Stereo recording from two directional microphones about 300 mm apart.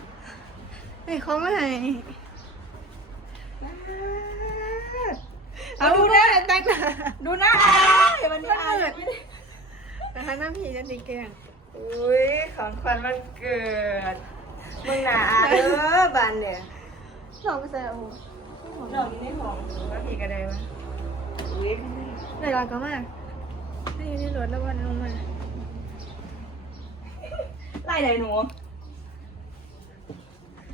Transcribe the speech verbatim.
ให้เขามาให้เอาดูหน้าแต่งหน้าดูหน้าวันนี้อาจนะคะหน้าผีจะดีแกงอุ้ยของขวัญวันเกิดมึงหนาเด้อบ้านเนี่ยหลอกไปใส่โอ้หลอกนี่ไม่หอมว่าผีกระไดวะอุ้ยไหนรอก็มาให้อยู่ในรถแล้ววันลงมาไล่ไหนหนู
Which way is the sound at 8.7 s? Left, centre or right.
Centre.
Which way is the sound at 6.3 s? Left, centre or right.
Centre.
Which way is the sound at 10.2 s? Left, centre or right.
Centre.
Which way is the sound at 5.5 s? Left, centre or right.
Centre.